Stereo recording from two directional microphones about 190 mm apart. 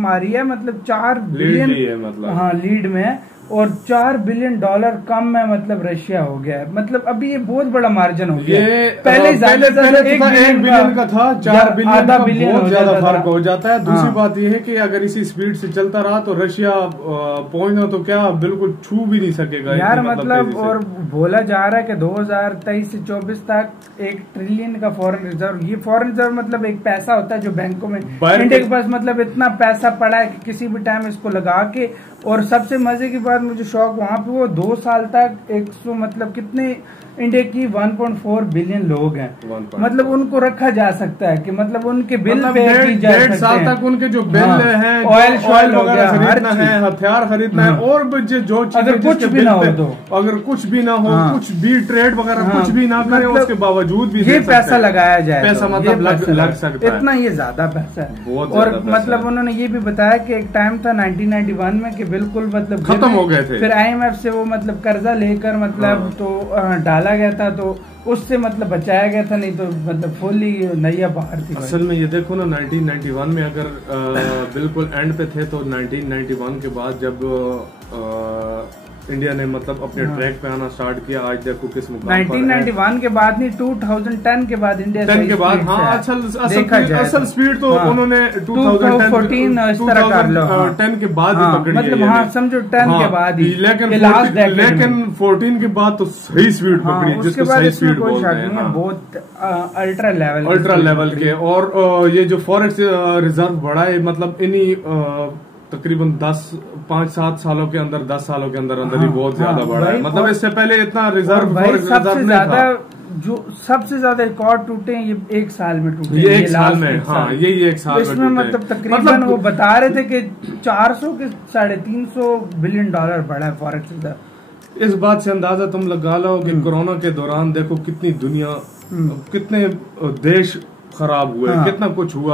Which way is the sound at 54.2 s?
10° left (ahead or behind).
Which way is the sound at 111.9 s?
10° left (ahead or behind).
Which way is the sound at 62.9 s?
25° right (ahead or behind).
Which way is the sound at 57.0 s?
15° left (ahead or behind).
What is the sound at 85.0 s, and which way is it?
Speech, 20° right (ahead or behind).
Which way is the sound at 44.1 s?
20° right (ahead or behind).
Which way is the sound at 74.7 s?
25° right (ahead or behind).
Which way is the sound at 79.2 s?
20° right (ahead or behind).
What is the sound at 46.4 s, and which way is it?
A man's voice, 20° right (ahead or behind).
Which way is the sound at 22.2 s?
10° left (ahead or behind).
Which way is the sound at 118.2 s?
15° left (ahead or behind).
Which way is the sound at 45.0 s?
5° left (ahead or behind).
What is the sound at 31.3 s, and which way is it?
Speech, 10° left (ahead or behind).